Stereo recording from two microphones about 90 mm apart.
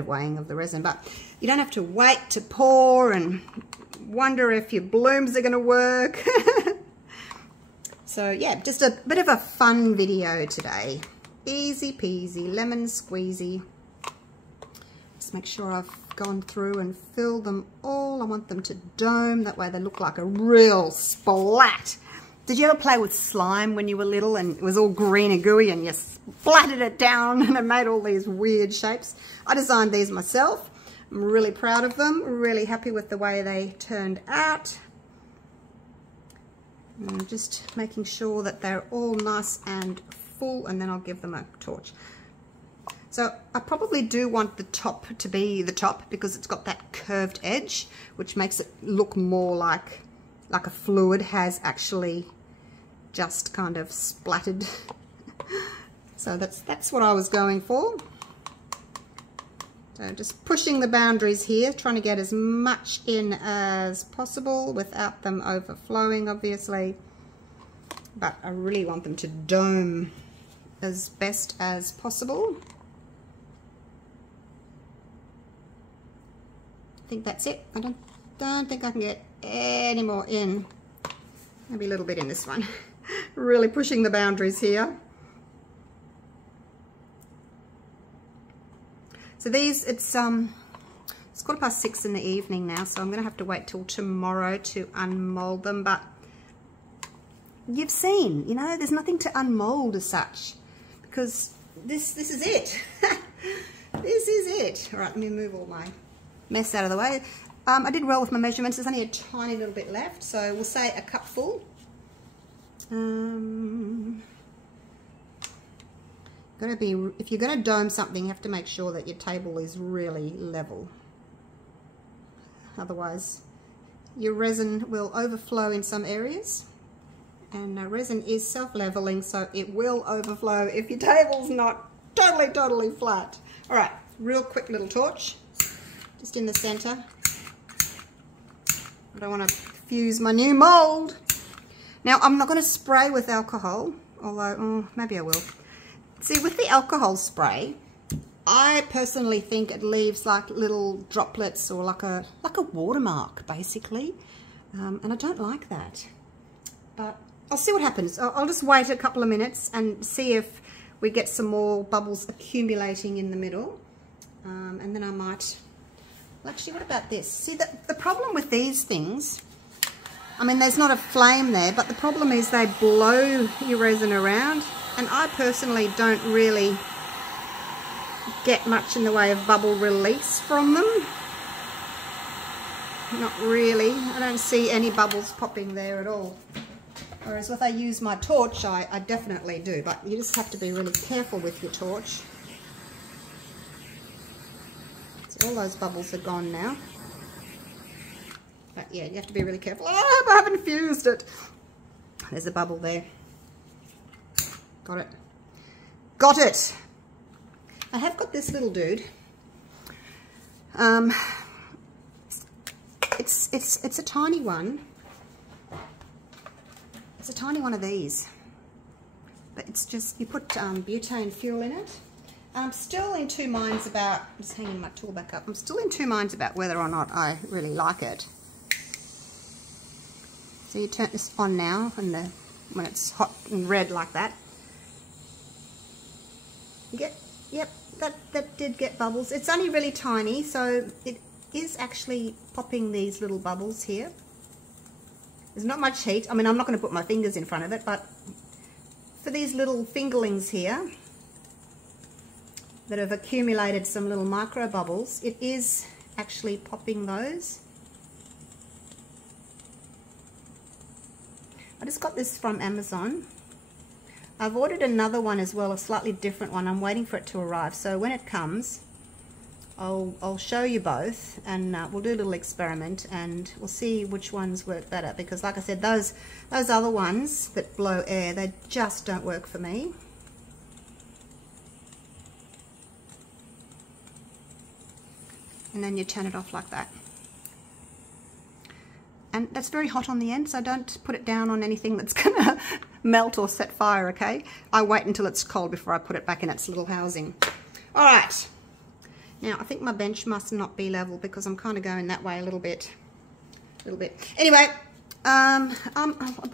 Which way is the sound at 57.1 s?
75° right (ahead or behind).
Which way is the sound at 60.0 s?
50° right (ahead or behind).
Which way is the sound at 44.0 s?
25° left (ahead or behind).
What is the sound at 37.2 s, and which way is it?
A woman's voice, 50° right (ahead or behind).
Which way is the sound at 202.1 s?
20° right (ahead or behind).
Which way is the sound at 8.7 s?
90° right.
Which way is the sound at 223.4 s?
90° right.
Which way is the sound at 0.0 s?
45° right (ahead or behind).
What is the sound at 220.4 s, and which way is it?
A woman's voice, 55° right (ahead or behind).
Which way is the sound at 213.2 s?
30° right (ahead or behind).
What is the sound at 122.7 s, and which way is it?
A woman's voice, 55° right (ahead or behind).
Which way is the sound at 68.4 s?
75° right (ahead or behind).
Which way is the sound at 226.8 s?
40° right (ahead or behind).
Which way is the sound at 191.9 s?
40° right (ahead or behind).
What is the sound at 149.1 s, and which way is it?
A woman's voice, 80° right.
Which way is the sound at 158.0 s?
45° right (ahead or behind).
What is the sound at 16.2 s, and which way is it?
Speech, 45° left (ahead or behind).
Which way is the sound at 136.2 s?
90° right.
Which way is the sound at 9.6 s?
50° left (ahead or behind).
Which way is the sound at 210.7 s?
40° right (ahead or behind).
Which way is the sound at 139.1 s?
40° right (ahead or behind).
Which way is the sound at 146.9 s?
35° right (ahead or behind).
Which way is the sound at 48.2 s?
50° left (ahead or behind).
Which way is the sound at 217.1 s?
80° right.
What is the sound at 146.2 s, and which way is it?
Speech, 15° right (ahead or behind).